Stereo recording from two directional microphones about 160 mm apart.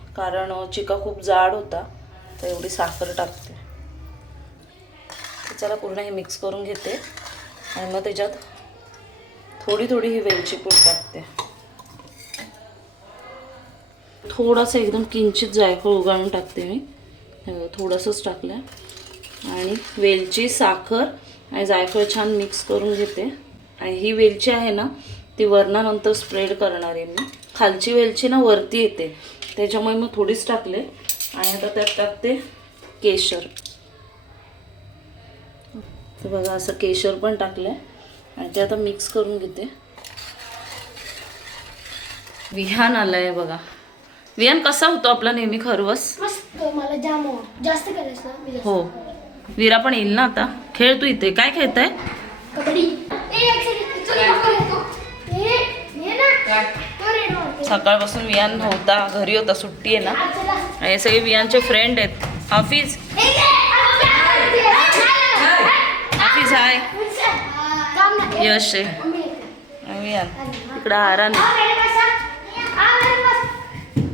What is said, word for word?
कारण चिका खूप जाड होता, तर एवढी साखर टाकते. चला पूर्ण हे मिक्स करून घेते आणि मग त्याच्यात थोडी थोडी ही वेलची पूड टाकते. थोडासा एकदम किंचित जायफळ उगाळून टाकते मी, थोडंसंच टाकलं. आणि वेलची, साखर आणि जायफळ छान मिक्स करून घेते. आणि ही वेलची आहे ना ती वरणानंतर स्प्रेड करणार आहे मी. खालची वेलची ना वरती येते, त्याच्यामुळे मग थोडीच टाकले. आणि आता त्यात टाकते केशर. तर बघा असं केशर पण टाकलं आहे आणि ते आता मिक्स करून घेते. विहान आलं आहे बघा. विहान कसा होतो आपला नेहमी खरवस? मला जाम जास्त करायचं ना. हो, वीरा पण येईल ना आता. खेळ तू इथे. काय खेळताय? कबड्डी. सकाळपासून विहान नव्हता, घरी होता, सुट्टी आहे ना. हे सगळे विहानचे फ्रेंड आहेत. हाफिज, हाफिज हाय. यश आहे. विहान इकडं आराम.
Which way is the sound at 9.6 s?
Centre (ahead or behind).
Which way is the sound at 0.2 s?
Centre (ahead or behind).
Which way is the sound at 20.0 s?
40° right (ahead or behind).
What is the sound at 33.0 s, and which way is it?
Speech, 30° right (ahead or behind).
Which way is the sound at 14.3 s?
25° right (ahead or behind).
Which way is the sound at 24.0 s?
45° right (ahead or behind).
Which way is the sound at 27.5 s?
45° right (ahead or behind).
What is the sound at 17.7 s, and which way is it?
A woman's voice, 35° right (ahead or behind).